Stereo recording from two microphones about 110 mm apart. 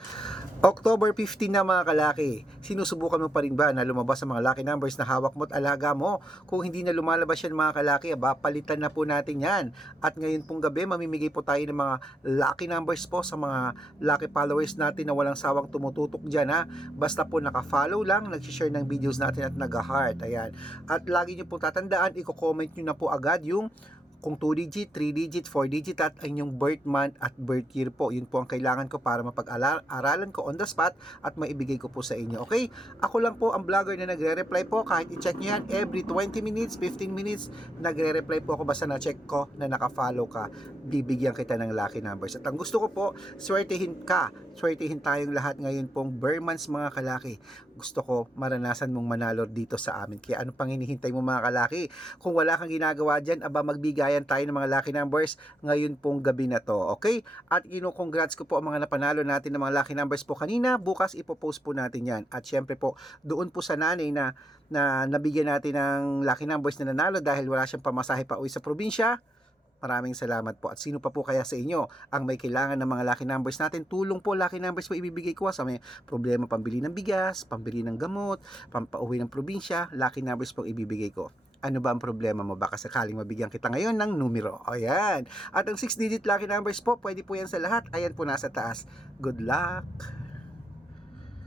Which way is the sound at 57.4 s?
15° left (ahead or behind).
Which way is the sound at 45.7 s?
5° left (ahead or behind).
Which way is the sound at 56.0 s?
10° left (ahead or behind).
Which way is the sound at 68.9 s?
5° left (ahead or behind).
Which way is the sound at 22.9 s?
5° left (ahead or behind).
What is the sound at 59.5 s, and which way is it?
Speech, 5° left (ahead or behind).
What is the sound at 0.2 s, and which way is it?
Speech, 5° left (ahead or behind).